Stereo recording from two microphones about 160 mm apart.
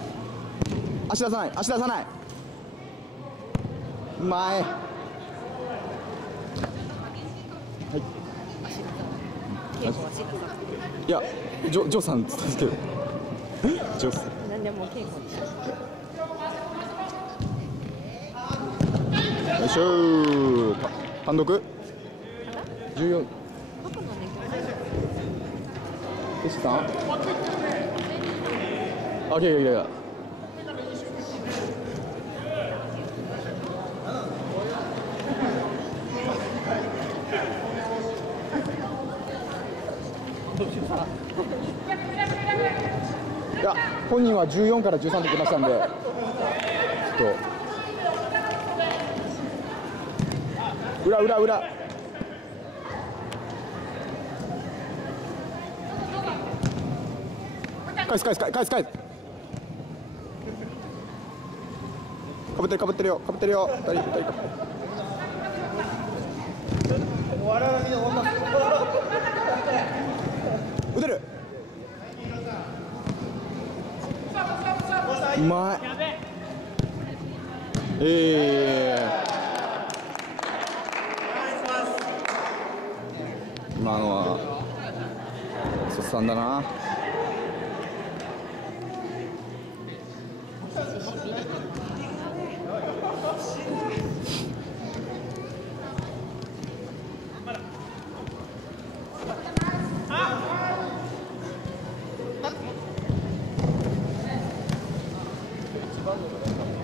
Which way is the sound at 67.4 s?
30° right (ahead or behind).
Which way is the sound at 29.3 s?
30° right (ahead or behind).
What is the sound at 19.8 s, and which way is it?
Speech, 30° right (ahead or behind).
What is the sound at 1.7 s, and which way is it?
Speech, 25° right (ahead or behind).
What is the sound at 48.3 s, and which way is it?
Run, 25° right (ahead or behind).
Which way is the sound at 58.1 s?
30° right (ahead or behind).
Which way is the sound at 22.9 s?
25° right (ahead or behind).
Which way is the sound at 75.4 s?
30° right (ahead or behind).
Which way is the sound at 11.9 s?
25° right (ahead or behind).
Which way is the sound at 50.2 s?
Centre (ahead or behind).